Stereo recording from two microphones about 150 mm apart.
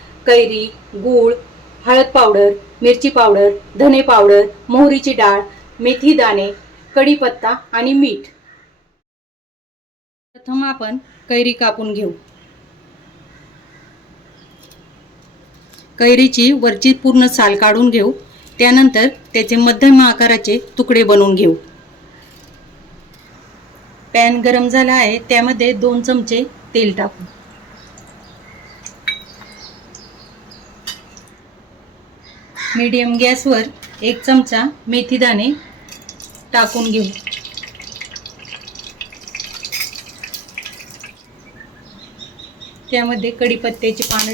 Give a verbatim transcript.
कैरी, गूळ, हळद पावडर, मिरची पावडर, धने पावडर, मोहरीची डाळ, मेथी दाणे, कढीपत्ता आणि मीठ. प्रथम आपण कैरी कापून घेऊ. कैरीची वरची पूर्ण साल काढून घेऊ. त्यानंतर त्याचे मध्यम आकाराचे तुकडे बनवून घेऊ. पॅन गरम झाला आहे, त्यामध्ये दोन चमचे तेल टाकू. मीडियम गॅसवर एक चमचा मेथी दाणे टाकून घेऊ. त्यामध्ये कढीपत्त्याची पानं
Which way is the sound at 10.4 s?
65° left (ahead or behind).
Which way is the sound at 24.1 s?
50° right (ahead or behind).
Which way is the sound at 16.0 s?
90° left.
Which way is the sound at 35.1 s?
55° right (ahead or behind).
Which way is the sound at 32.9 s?
45° right (ahead or behind).